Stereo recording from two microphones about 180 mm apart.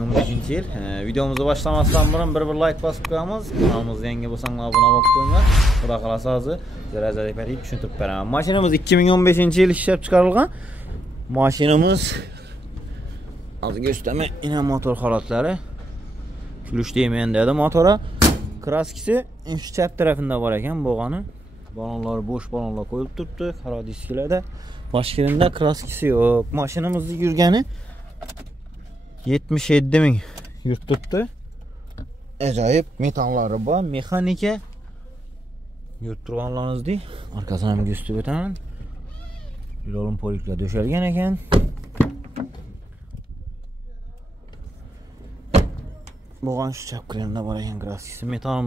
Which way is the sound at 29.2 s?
5° left (ahead or behind).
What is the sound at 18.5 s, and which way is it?
Music, 15° right (ahead or behind).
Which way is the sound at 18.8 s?
5° right (ahead or behind).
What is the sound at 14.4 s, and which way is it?
Speech, 20° right (ahead or behind).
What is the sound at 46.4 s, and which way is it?
Speech, 15° right (ahead or behind).